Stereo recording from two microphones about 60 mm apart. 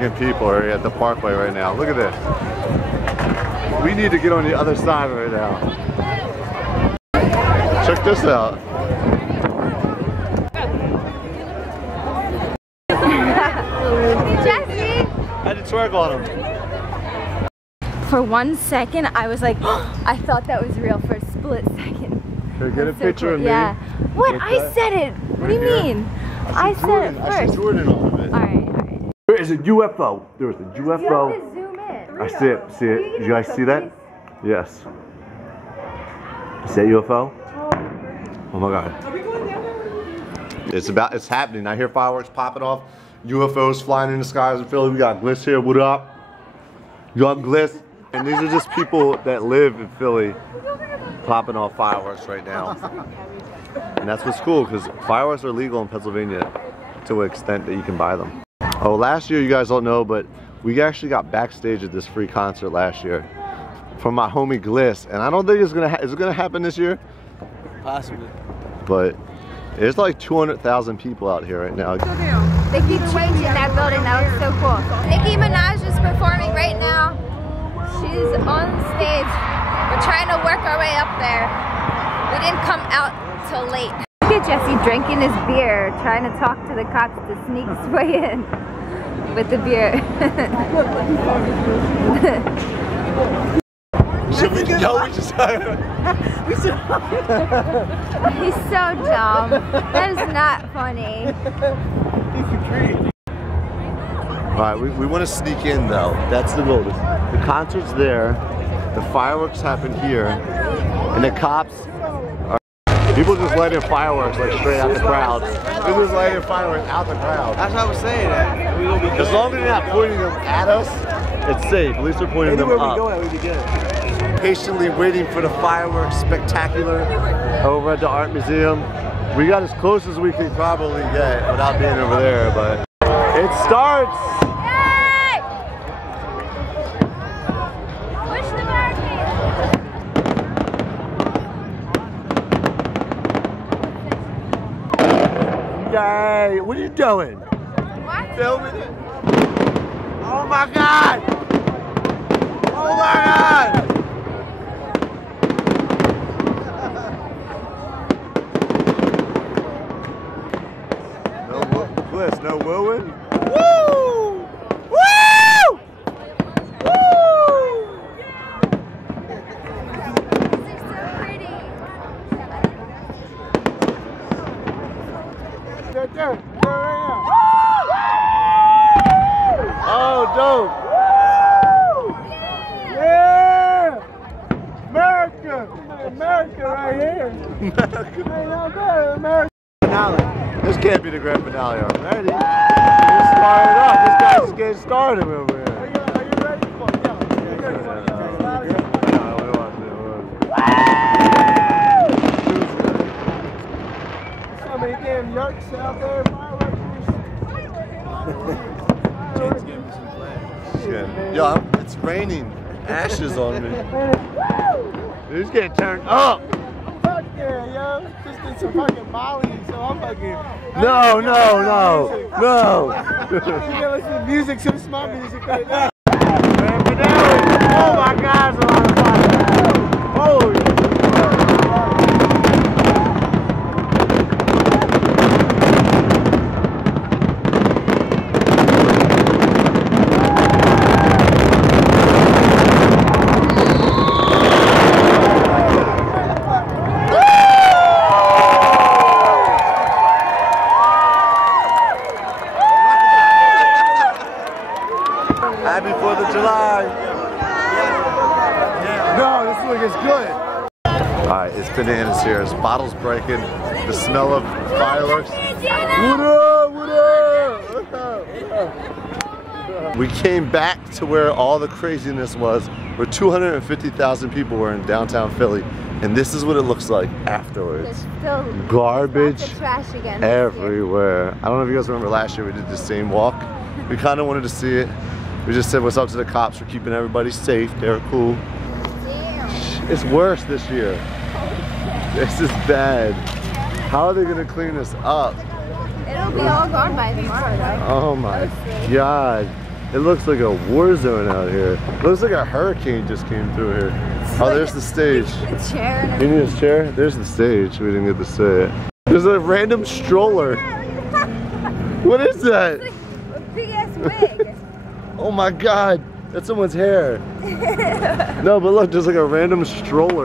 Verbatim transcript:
People are at the parkway right now. Look at this. We need to get on the other side right now. Check this out. Jesse! I had to twerk on him. For one second, I was like, oh, I thought that was real for a split second. Can I get a so picture cool. of me? Yeah. What? Okay. I said it. What right do you here? mean? I, I said Jordan. it first. I see Jordan on of it. All right. There is a U F O. There is a U F O. You have to zoom in. I see it. See it. Do you guys see that? Yes. Is that U F O? Oh my God. Are we going down there? It's about. It's happening. I hear fireworks popping off. U F Os flying in the skies in Philly. We got Gliss here. What up? Young Gliss. And these are just people that live in Philly, popping off fireworks right now. And that's what's cool, because fireworks are legal in Pennsylvania to an extent that you can buy them. Oh, last year, you guys don't know, but we actually got backstage at this free concert last year from my homie Gliss, and I don't think it's gonna ha is it gonna happen this year? Possibly. But there's like two hundred thousand people out here right now. They keep changing that building. That looks so cool. Nicki Minaj is performing right now. She's on stage. We're trying to work our way up there. We didn't come out till late. Look at Jesse drinking his beer, trying to talk to the cops to sneak his way in with the beer. Should we go? We just we should. He's so dumb. That is not funny. He's a creep. All right, we, we want to sneak in though. That's the goal. The concert's there. The fireworks happen here, and the cops. People just lighting fireworks like straight out the crowd. They're just lighting fireworks out the crowd. That's what I was saying. We gonna be as long as they're not pointing them at us, it's safe. At least they're pointing Anywhere them up. We go at, we begin. Patiently waiting for the fireworks spectacular over at the art museum. We got as close as we could probably get without being over there, but it starts. Yay! Push the barricade. Yay! What are you doing? What? Filming it. Oh my God! Oh my God! No Gliss, no wooing. Woo! Woo! Woo! Right there, right now. Oh, dope. Yeah! America! America right here. America. America. Finale. This can't be the grand finale already. Just started off. This guy's just getting started over here. Are you, are you ready for it? Yeah. Are you ready for it? No, we want to. So many damn yucks out there. James gave me some plans. Yeah. Yo, it's raining ashes on me. He's getting turned up. Fuck yeah, yo. Just did some fucking Molly, so I'm fucking. No, no, no, no. You gotta listen to music, some small music right now. Man, but now, oh my God, it's a lot of fun. Holy. Happy fourth of July. No, this look is good. Alright, it's bananas here. It's bottles breaking. The smell of fireworks. What up? What up? We came back to where all the craziness was, where two hundred fifty thousand people were in downtown Philly. And this is what it looks like afterwards. It's still garbage trash again everywhere. I don't know if you guys remember last year we did the same walk. We kind of wanted to see it. We just said what's up to the cops for keeping everybody safe. They're cool. Damn. It's worse this year. Oh, this is bad. How are they gonna clean this up? It'll be all gone by tomorrow, though. Oh my God. It looks like a war zone out here. It looks like a hurricane just came through here. Oh, there's the stage. A chair and you need a chair? There's the stage. We didn't get to see it. There's a random stroller. What is that? It's like a big ass wig. Oh my God, that's someone's hair. No, but look, there's like a random stroller.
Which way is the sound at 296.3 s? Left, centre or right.
Right.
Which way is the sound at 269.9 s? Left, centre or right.
Centre.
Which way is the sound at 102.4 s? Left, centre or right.
Left.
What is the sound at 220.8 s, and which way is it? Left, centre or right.
Speech, left.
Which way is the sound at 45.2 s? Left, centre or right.
Centre.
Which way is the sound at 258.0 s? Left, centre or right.
Right.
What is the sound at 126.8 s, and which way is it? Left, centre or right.
Speech, right.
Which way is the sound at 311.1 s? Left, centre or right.
Left.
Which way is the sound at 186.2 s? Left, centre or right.
Centre.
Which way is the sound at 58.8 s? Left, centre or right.
Centre.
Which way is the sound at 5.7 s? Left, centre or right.
Right.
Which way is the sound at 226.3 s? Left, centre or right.
Centre.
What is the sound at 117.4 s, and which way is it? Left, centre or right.
Speech, centre.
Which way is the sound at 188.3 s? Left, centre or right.
Left.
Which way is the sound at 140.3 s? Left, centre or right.
Centre.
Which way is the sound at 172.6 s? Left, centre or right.
Left.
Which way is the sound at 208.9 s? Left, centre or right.
Left.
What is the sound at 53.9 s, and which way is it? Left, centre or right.
Speech, centre.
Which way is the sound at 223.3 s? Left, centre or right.
Left.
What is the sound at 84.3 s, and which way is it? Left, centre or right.
Speech, centre.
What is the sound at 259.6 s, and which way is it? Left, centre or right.
Speech, right.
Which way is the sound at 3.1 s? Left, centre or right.
Left.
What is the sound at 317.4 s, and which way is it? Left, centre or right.
Speech, left.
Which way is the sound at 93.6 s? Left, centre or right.
Centre.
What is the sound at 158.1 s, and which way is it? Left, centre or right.
Fireworks, centre.